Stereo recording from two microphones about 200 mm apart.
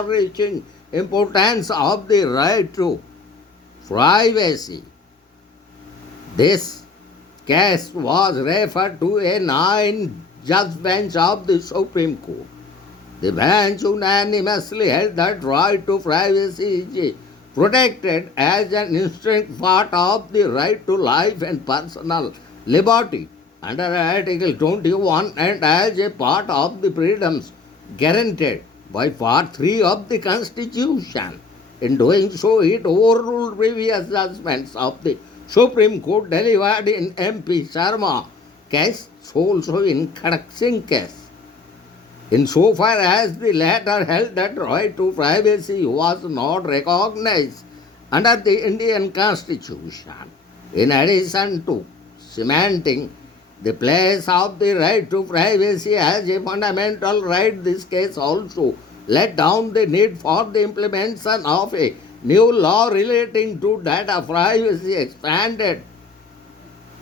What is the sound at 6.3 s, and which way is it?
Speech, 20° left (ahead or behind).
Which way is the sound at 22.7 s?
20° left (ahead or behind).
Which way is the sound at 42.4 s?
20° left (ahead or behind).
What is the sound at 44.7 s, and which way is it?
Speech, 20° left (ahead or behind).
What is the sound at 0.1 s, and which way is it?
Speech, 20° left (ahead or behind).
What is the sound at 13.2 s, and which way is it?
Speech, 20° left (ahead or behind).